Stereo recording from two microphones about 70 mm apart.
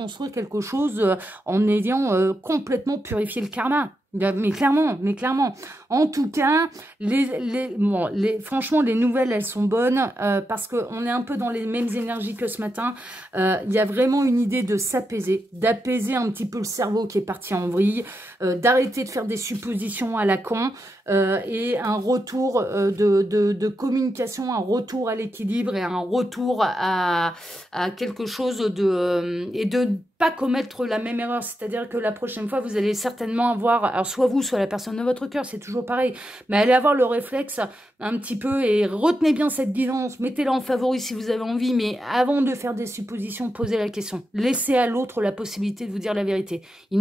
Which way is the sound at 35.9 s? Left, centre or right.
Right.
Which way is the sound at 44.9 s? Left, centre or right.
Right.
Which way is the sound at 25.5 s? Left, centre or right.
Centre.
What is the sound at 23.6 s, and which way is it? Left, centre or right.
Speech, right.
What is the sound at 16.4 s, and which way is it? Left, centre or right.
Speech, right.